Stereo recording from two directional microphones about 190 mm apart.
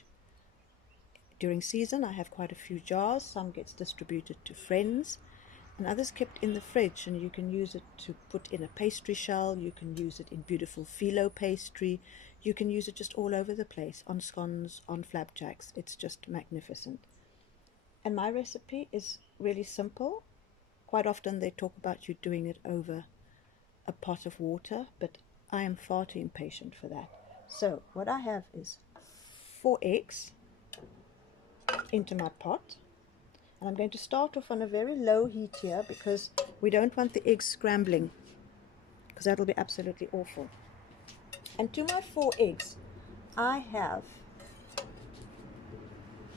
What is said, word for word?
During season I have quite a few jars. Some gets distributed to friends and others kept in the fridge, and you can use it to put in a pastry shell, you can use it in beautiful phyllo pastry, you can use it just all over the place, on scones, on flapjacks. It's just magnificent. And my recipe is really simple. Quite often they talk about you doing it over a pot of water, but I am far too impatient for that. So what I have is four eggs into my pot, and I'm going to start off on a very low heat here because we don't want the eggs scrambling, because that'll be absolutely awful. And to my four eggs I have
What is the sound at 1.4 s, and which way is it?
Speech, 40° left (ahead or behind).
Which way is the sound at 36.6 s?
40° left (ahead or behind).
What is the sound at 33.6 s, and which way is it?
Speech, 35° left (ahead or behind).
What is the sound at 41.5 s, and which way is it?
Speech, 25° left (ahead or behind).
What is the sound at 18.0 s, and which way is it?
Speech, 30° left (ahead or behind).